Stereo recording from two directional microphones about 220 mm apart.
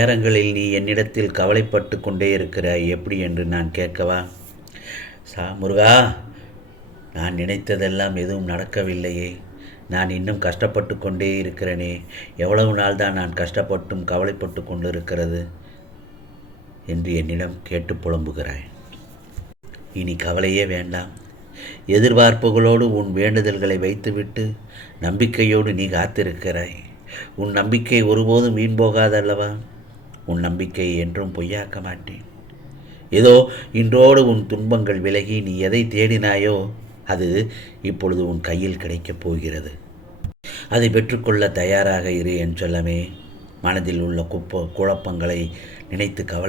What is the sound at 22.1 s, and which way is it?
Speech, 30° right (ahead or behind).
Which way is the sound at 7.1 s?
40° right (ahead or behind).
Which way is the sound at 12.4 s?
40° right (ahead or behind).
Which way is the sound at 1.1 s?
35° right (ahead or behind).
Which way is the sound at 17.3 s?
35° right (ahead or behind).